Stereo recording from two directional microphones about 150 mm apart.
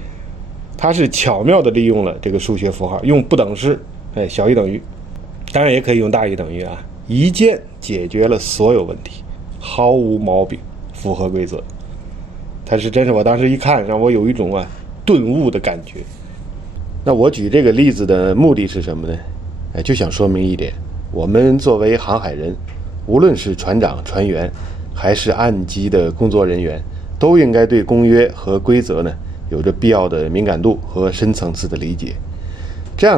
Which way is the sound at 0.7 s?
50° right (ahead or behind).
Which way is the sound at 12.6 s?
45° right (ahead or behind).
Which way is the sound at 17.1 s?
35° right (ahead or behind).